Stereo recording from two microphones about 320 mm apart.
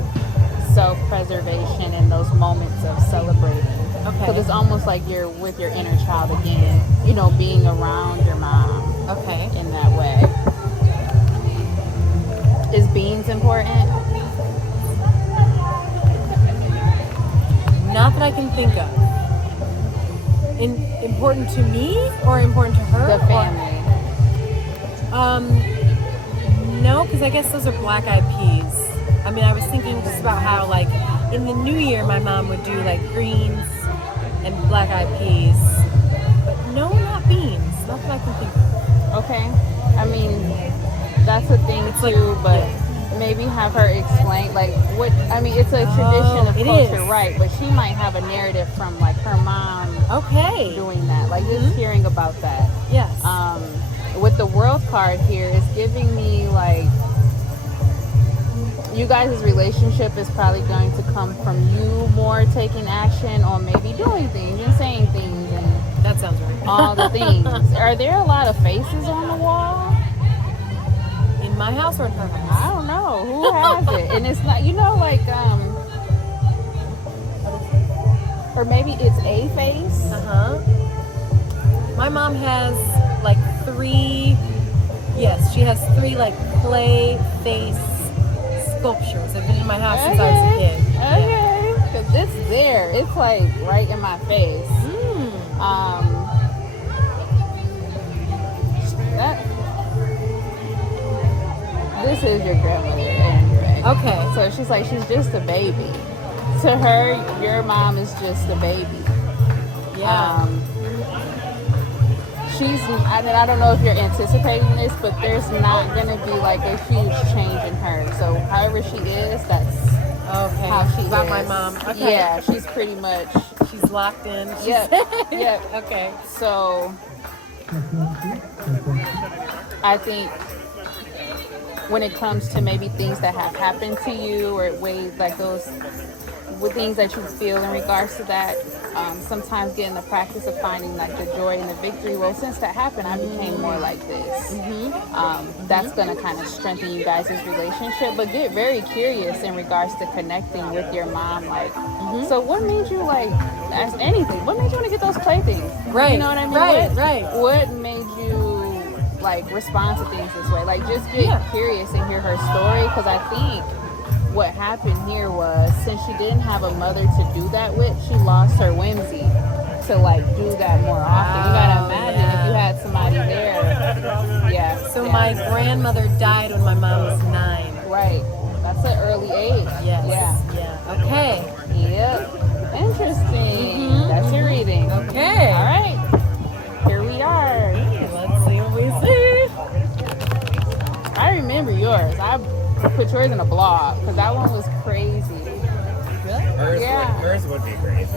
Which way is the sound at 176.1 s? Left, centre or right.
Centre.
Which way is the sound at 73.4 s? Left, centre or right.
Centre.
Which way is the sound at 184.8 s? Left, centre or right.
Centre.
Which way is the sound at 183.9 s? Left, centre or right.
Centre.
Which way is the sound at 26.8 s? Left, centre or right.
Centre.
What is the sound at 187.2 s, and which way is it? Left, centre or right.
Music, centre.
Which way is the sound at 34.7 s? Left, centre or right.
Centre.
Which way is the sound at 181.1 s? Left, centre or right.
Centre.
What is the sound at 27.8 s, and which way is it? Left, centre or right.
Speech, centre.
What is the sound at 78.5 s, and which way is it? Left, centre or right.
A woman's voice, centre.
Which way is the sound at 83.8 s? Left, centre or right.
Centre.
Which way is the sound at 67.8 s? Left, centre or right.
Centre.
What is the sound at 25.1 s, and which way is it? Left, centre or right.
Music, centre.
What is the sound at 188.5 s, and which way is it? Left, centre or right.
Music, centre.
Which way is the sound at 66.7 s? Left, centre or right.
Centre.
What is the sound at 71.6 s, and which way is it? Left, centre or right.
Speech, centre.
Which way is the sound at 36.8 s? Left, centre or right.
Centre.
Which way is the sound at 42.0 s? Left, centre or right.
Centre.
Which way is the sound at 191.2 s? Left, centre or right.
Centre.